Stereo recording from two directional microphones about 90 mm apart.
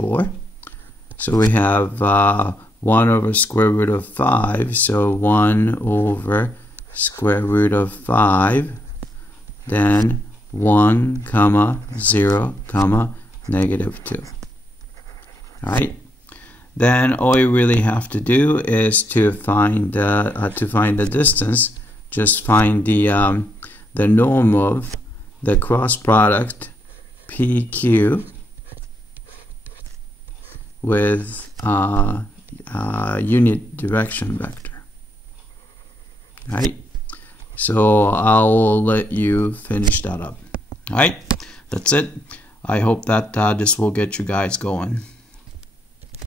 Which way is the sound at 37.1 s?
20° left (ahead or behind).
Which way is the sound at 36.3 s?
20° left (ahead or behind).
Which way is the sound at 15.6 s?
20° left (ahead or behind).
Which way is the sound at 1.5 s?
20° left (ahead or behind).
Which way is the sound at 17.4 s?
15° left (ahead or behind).